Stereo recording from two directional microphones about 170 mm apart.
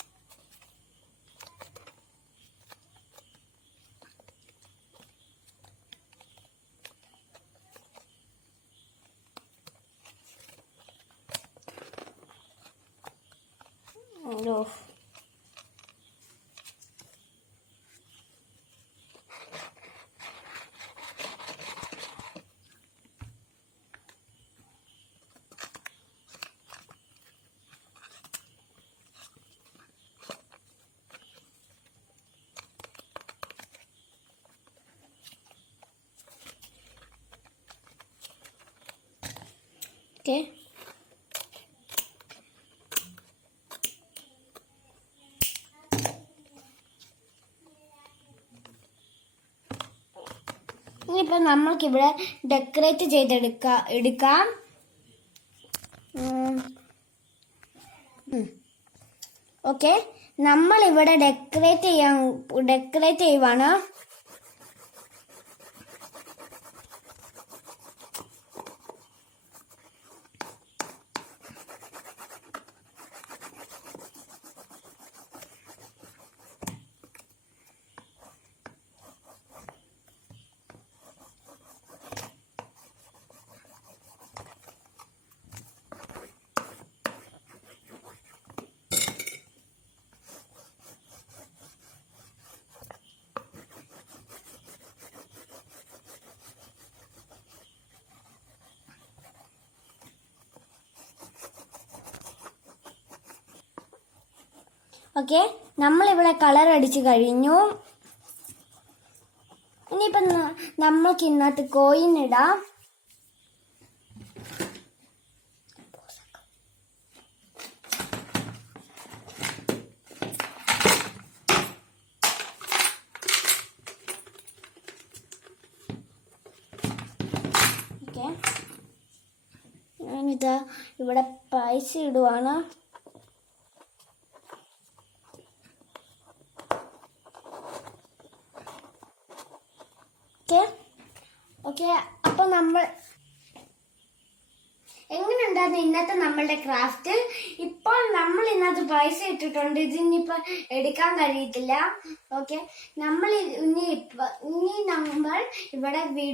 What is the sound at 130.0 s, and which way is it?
A woman's voice, 30° left (ahead or behind).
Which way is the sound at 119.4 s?
10° right (ahead or behind).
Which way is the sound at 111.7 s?
30° left (ahead or behind).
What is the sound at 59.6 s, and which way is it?
Speech, 60° left (ahead or behind).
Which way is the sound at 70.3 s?
5° left (ahead or behind).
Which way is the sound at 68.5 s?
5° left (ahead or behind).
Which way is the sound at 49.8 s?
Centre (ahead or behind).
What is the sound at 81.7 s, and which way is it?
Filing, centre (ahead or behind).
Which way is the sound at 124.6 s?
5° right (ahead or behind).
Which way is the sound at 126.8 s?
10° right (ahead or behind).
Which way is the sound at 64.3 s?
Centre (ahead or behind).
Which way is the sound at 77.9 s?
Centre (ahead or behind).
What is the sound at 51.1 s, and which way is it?
A woman's voice, 25° left (ahead or behind).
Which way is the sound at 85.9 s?
5° left (ahead or behind).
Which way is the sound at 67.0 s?
Centre (ahead or behind).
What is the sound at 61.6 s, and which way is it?
A woman's voice, 40° left (ahead or behind).